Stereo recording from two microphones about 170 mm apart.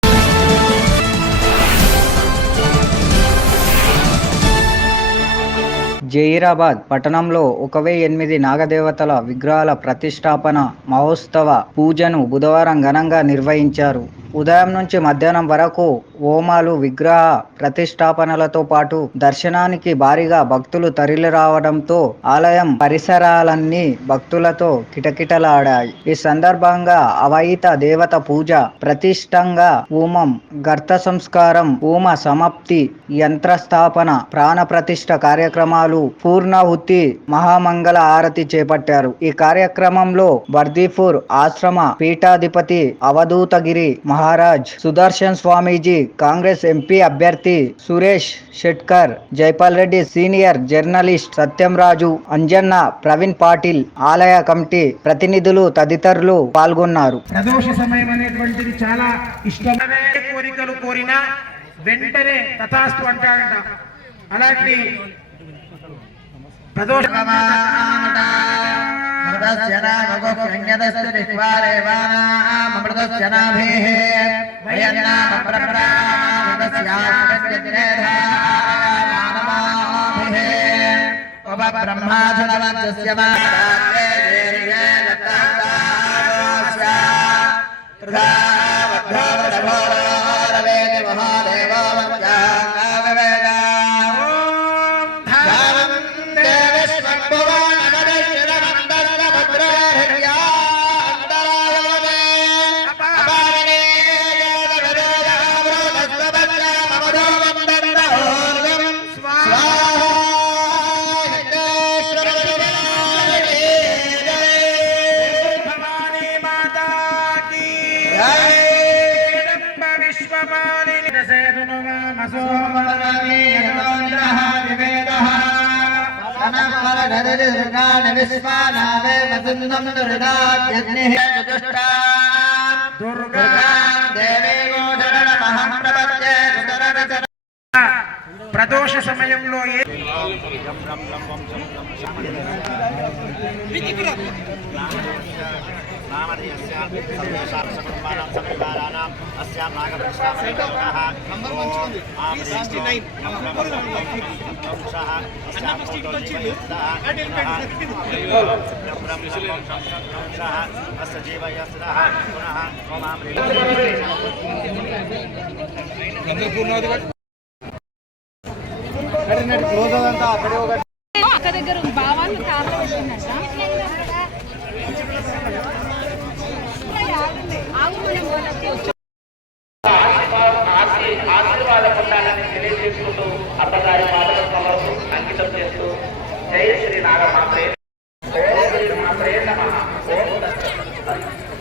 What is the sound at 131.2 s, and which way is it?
Speech, 30° left (ahead or behind).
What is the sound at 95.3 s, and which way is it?
Music, 20° left (ahead or behind).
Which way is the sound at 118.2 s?
15° left (ahead or behind).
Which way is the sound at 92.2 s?
20° left (ahead or behind).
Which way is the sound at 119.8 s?
15° left (ahead or behind).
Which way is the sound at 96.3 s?
25° left (ahead or behind).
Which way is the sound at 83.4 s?
15° left (ahead or behind).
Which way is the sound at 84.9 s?
15° left (ahead or behind).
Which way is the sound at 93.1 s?
20° left (ahead or behind).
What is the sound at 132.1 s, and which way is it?
Music, 5° left (ahead or behind).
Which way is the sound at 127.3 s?
15° left (ahead or behind).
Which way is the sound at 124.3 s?
Centre (ahead or behind).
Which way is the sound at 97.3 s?
25° left (ahead or behind).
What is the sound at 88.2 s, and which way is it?
Chant, 15° left (ahead or behind).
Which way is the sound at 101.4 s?
25° left (ahead or behind).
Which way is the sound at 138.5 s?
20° right (ahead or behind).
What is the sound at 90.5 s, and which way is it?
Chant, 25° left (ahead or behind).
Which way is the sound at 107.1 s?
25° left (ahead or behind).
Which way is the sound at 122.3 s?
20° right (ahead or behind).